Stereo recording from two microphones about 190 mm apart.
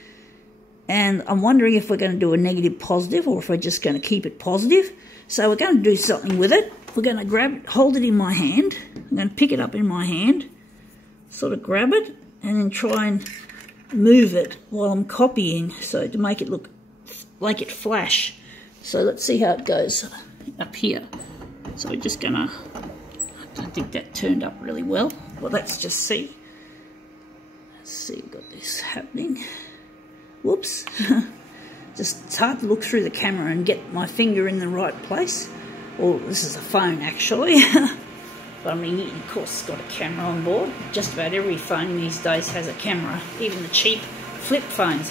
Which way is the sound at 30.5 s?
15° left (ahead or behind).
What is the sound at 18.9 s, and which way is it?
Speech, 20° left (ahead or behind).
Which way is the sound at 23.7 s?
Centre (ahead or behind).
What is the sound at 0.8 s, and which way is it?
Speech, 15° left (ahead or behind).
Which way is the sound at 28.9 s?
15° left (ahead or behind).